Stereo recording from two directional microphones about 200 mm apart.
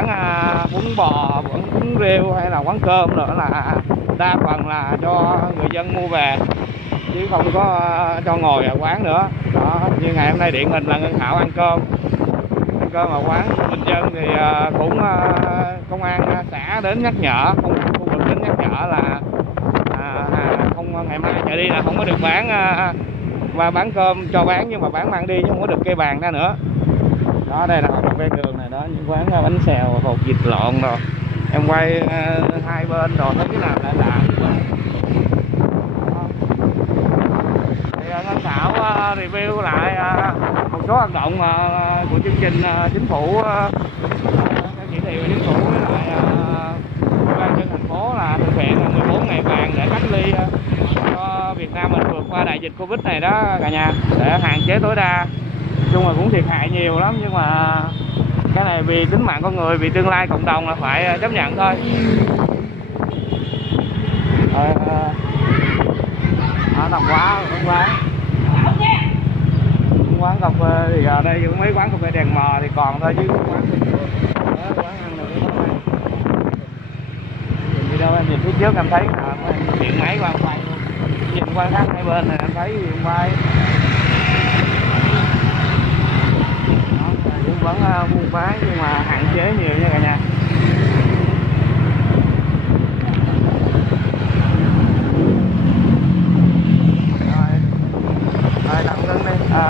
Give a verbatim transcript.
Bún bò, bún riêu hay là quán cơm nữa là đa phần là cho người dân mua về chứ không có cho ngồi ở quán nữa. Đó, như ngày hôm nay điển hình là Ngân Hảo ăn cơm ăn cơm ở quán Bình Dân thì cũng công an xã đến nhắc nhở, công an khu vực đến nhắc nhở là à, không ngày mai trở đi là không có được bán và bán cơm cho bán nhưng mà bán mang đi chứ không có được kê bàn ra nữa. Đó, đây là dọc ven đường này đó, những quán bánh xèo, hột vịt lộn rồi. Em quay uh, hai bên rồi thấy cái nào lạ lạ. Thì uh, Ngân Thảo uh, review lại uh, một số hoạt động uh, của chương trình uh, chính phủ, uh, theo chỉ thị của chính phủ với lại ủy ban nhân dân thành phố là thực hiện mười bốn ngày vàng để cách ly uh, cho Việt Nam mình vượt qua đại dịch Covid này đó cả nhà, để hạn chế tối đa. Chung là cũng thiệt hại nhiều lắm nhưng mà cái này vì tính mạng con người, vì tương lai cộng đồng là phải chấp nhận thôi. Rồi, ở tầm quá quán quán cà phê thì ở đây mấy quán cà phê đèn mờ thì còn thôi chứ quán bình thường. Đó, quán ăn được cái món này. Nhìn đâu em nhìn phía trước em thấy là em điện máy qua quay luôn. Nhìn qua khác hai bên này em thấy điện quay. Vẫn uh, buôn bán nhưng mà hạn chế nhiều nha cả nhà. Rồi, rồi tạm ngưng đi. À.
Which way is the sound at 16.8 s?
5° right (ahead or behind).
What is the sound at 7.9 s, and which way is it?
Speech, 10° right (ahead or behind).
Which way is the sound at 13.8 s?
5° right (ahead or behind).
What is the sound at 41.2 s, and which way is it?
Speech, 40° left (ahead or behind).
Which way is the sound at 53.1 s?
5° right (ahead or behind).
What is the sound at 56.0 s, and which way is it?
Speech, 35° left (ahead or behind).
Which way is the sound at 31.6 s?
5° left (ahead or behind).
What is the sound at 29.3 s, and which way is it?
Speech, 45° right (ahead or behind).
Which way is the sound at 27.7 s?
10° right (ahead or behind).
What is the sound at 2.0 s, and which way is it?
Speech, 10° right (ahead or behind).